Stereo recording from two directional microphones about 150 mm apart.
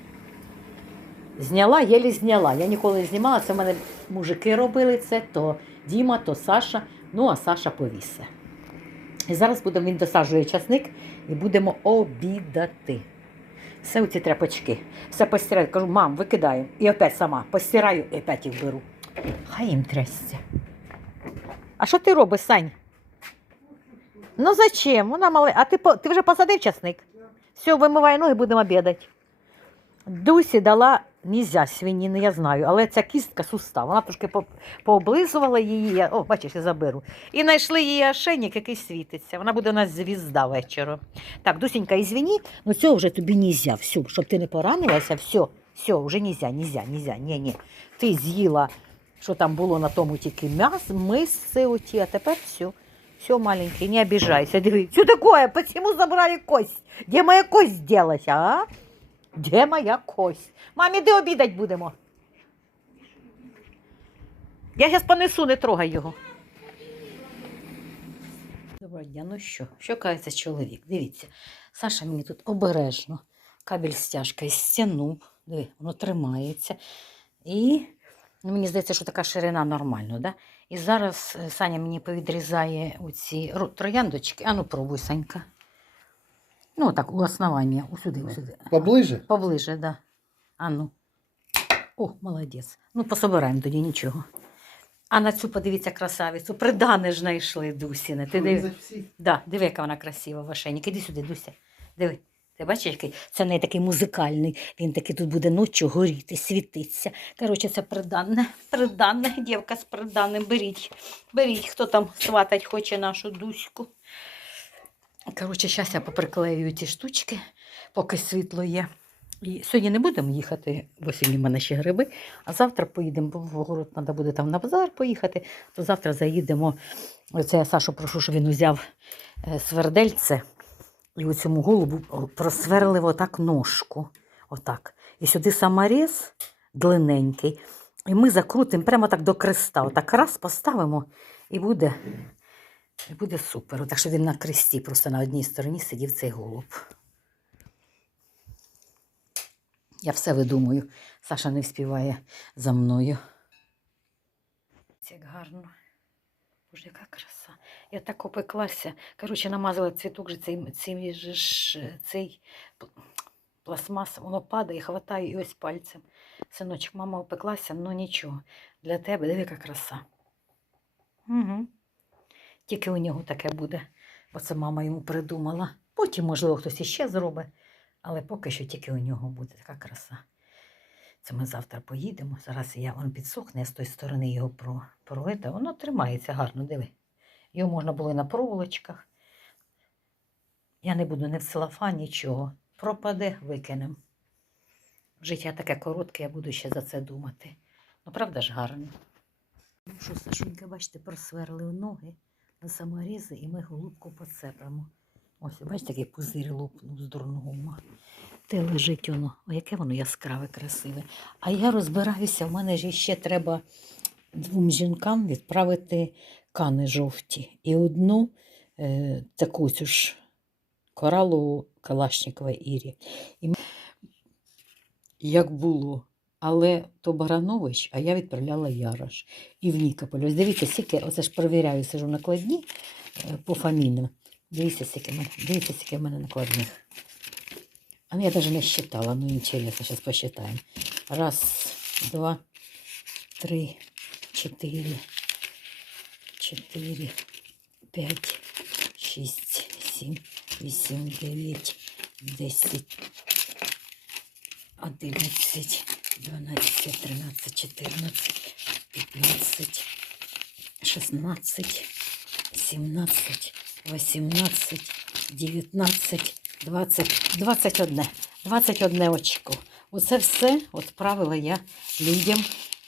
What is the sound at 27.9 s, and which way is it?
Speech, 10° right (ahead or behind).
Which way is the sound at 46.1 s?
20° right (ahead or behind).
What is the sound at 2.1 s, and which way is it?
Speech, 45° right (ahead or behind).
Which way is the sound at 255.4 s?
15° right (ahead or behind).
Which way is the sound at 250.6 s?
20° right (ahead or behind).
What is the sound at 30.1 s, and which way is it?
A woman's voice, 25° right (ahead or behind).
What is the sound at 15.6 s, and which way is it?
A woman's voice, 10° right (ahead or behind).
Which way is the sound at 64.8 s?
15° right (ahead or behind).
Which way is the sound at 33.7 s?
15° right (ahead or behind).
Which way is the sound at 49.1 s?
35° right (ahead or behind).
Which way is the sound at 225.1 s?
30° right (ahead or behind).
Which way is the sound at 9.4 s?
20° right (ahead or behind).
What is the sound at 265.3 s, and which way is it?
Speech, 15° right (ahead or behind).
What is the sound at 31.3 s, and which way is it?
Speech, 35° right (ahead or behind).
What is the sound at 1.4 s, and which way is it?
A woman's voice, 25° right (ahead or behind).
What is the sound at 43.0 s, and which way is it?
Speech, 50° right (ahead or behind).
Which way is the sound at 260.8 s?
15° right (ahead or behind).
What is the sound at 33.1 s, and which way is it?
Speech, 40° right (ahead or behind).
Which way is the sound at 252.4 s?
25° right (ahead or behind).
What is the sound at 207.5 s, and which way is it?
Speech, 15° right (ahead or behind).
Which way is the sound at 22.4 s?
40° right (ahead or behind).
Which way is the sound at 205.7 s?
10° right (ahead or behind).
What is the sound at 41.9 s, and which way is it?
A woman's voice, 20° right (ahead or behind).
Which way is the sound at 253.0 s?
40° right (ahead or behind).